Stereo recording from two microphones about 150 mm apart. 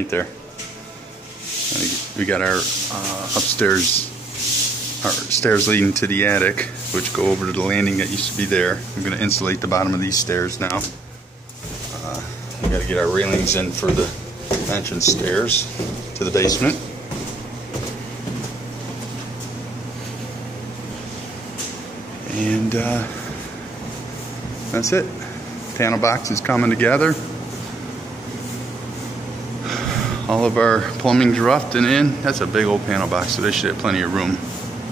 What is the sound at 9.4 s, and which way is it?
Speech, 15° left (ahead or behind).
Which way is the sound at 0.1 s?
15° left (ahead or behind).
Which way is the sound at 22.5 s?
10° left (ahead or behind).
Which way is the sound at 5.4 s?
15° left (ahead or behind).